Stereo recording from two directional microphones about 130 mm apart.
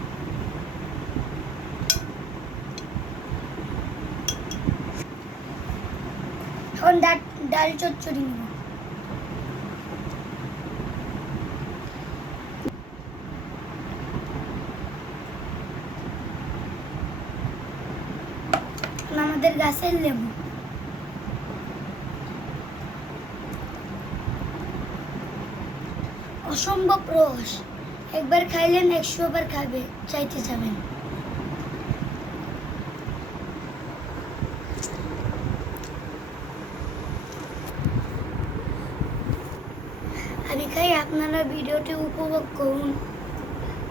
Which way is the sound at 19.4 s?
15° right (ahead or behind).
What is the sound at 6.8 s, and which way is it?
Speech, 15° right (ahead or behind).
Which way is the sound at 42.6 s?
Centre (ahead or behind).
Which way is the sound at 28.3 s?
Centre (ahead or behind).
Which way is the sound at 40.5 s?
5° left (ahead or behind).